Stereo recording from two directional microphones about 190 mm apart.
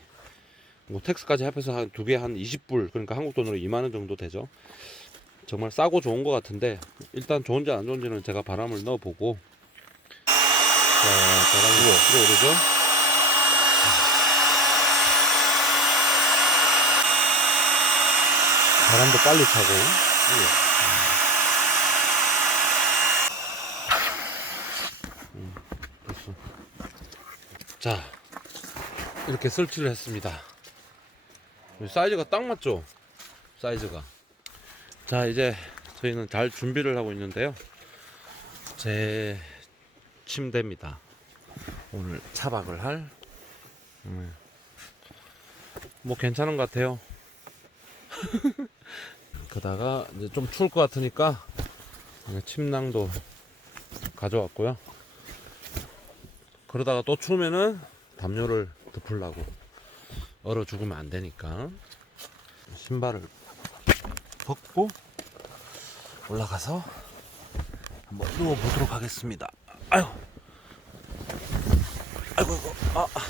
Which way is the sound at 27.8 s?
Centre (ahead or behind).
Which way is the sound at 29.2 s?
15° left (ahead or behind).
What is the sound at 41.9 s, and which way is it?
Speech, 10° right (ahead or behind).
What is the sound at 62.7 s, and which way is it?
Speech, 20° left (ahead or behind).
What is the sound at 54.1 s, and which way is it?
Speech, 10° left (ahead or behind).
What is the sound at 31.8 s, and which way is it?
Speech, centre (ahead or behind).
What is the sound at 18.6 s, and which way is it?
Speech, 15° right (ahead or behind).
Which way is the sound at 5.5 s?
5° left (ahead or behind).